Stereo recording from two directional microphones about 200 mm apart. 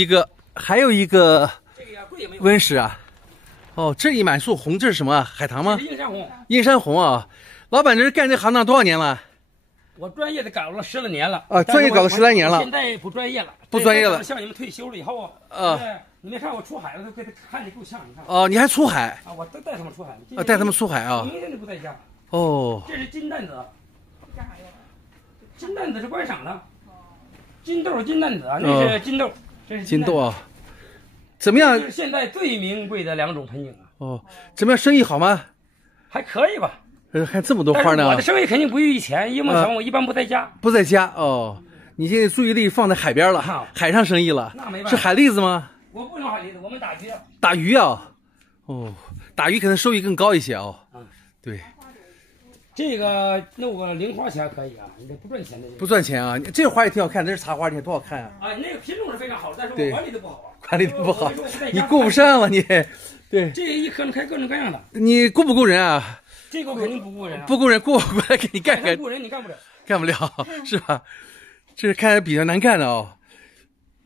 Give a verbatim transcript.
一个，还有一个温室啊。哦，这一满树红，这是什么？海棠吗？映山红。映山红啊，老板这是干这行当多少年了？我专业的搞了十来年了。啊，专业搞了十来年了。现在不专业了，不专业了。像你们退休了以后啊，你没看我出海了，都给他看得够呛，你看。哦，你还出海？啊，我都带他们出海。啊，带他们出海啊。明天就不在家。哦。这是金蛋子。干啥用？金蛋子是观赏的。金豆、金蛋子啊，那是金豆，这是金豆啊。怎么样？这是现在最名贵的两种盆景啊。哦，怎么样？生意好吗？还可以吧。呃，还这么多花呢。我的生意肯定不如以前，因为什么？我一般不在家。不在家哦，你现在注意力放在海边了，海上生意了。那没办法。是海蛎子吗？我不能海蛎子，我们打鱼啊。打鱼啊？哦，打鱼可能收益更高一些哦。嗯，对。这个弄个零花钱可以啊，你这不赚钱的。不赚钱啊，这个花也挺好看，这是茶花，你看多好看啊！啊，那个品种是非常好，但是我管理的不好，管理的不好，你顾不上了你。对，这一棵能开各种各样的。你顾不顾人啊？这个我肯定不顾人，不顾人，顾过来给你干干。顾人你干不了，干不了是吧？这是看着比较难干的哦。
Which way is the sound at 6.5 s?
5° left (ahead or behind).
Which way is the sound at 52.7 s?
40° left (ahead or behind).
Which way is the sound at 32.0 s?
20° right (ahead or behind).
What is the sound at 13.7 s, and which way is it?
Speech, centre (ahead or behind).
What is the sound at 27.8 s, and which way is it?
Speech, 25° right (ahead or behind).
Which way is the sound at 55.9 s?
20° left (ahead or behind).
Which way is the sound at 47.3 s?
5° left (ahead or behind).